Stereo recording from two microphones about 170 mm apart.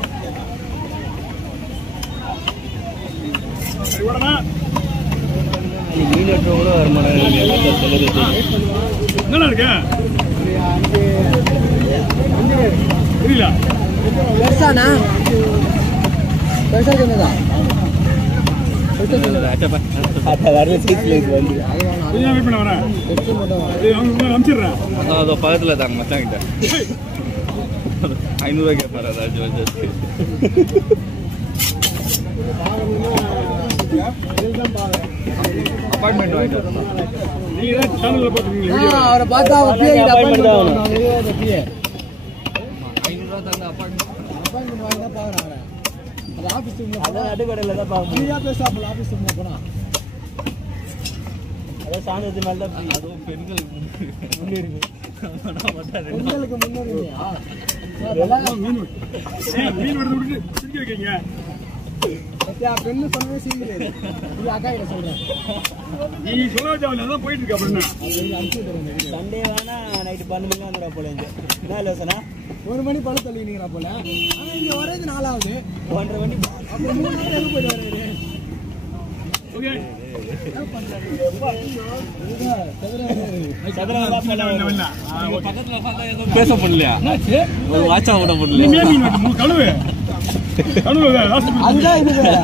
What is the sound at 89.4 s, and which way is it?
Speech, 5° right (ahead or behind).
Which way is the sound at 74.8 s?
30° left (ahead or behind).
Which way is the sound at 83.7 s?
45° right (ahead or behind).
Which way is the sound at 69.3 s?
45° right (ahead or behind).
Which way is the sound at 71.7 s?
40° right (ahead or behind).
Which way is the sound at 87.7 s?
50° right (ahead or behind).